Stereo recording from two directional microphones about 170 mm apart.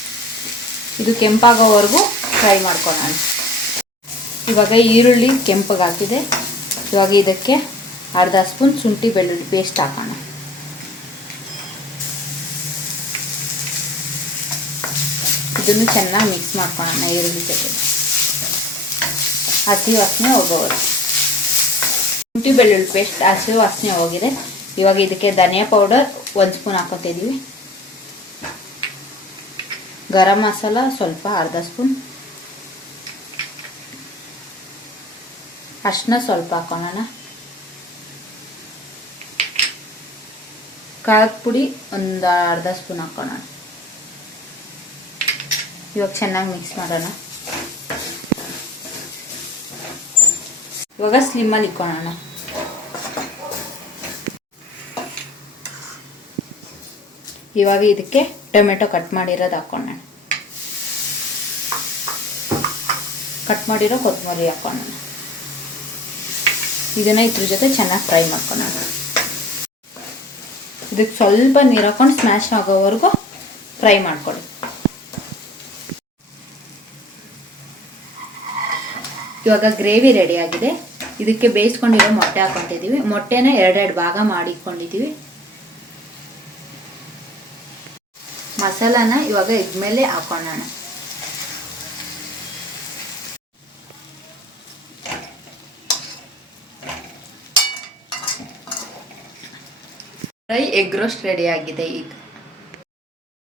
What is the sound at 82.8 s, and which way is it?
Speech, 10° right (ahead or behind).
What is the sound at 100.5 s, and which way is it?
A woman's voice, centre (ahead or behind).